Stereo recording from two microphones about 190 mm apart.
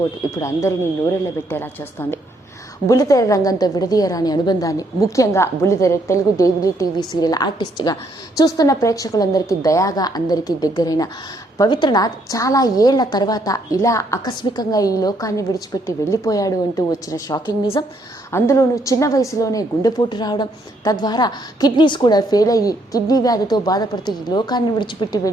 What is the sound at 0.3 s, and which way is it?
A woman's voice, 15° left (ahead or behind).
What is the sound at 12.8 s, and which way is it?
A woman's voice, 20° left (ahead or behind).